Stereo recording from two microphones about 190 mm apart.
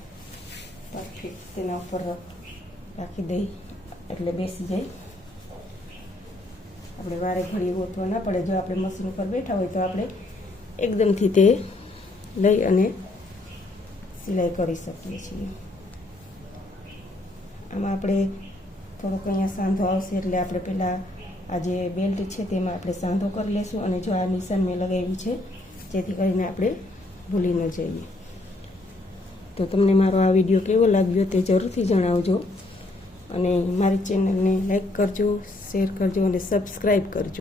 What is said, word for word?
બાકી તેના ઉપર રાખી દઈ એટલે બેસી જાય. આપણે વારે ઘડી ગોતવા ના પડે. જો આપણે મશીન ઉપર બેઠા હોય તો આપણે એકદમથી તે લઈ અને સિલાઈ કરી શકીએ છીએ. આમાં આપણે થોડોક અહીંયા સાંધો આવશે એટલે આપણે પહેલાં આ જે બેલ્ટ છે તેમાં આપણે સાંધો કરી લઈશું. અને જો આ નિશાન મેં લગાવી છે જેથી કરીને આપણે ભૂલી ન જઈએ. તો તમને મારો આ વિડીયો કેવો લાગ્યો તે જરૂરથી જણાવજો. અને મારી ચેનલને લાઈક કરજો, શેર કરજો અને સબસ્ક્રાઈબ કરજો.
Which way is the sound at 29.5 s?
30° left (ahead or behind).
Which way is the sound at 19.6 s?
45° left (ahead or behind).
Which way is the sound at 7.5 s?
50° left (ahead or behind).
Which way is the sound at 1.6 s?
35° left (ahead or behind).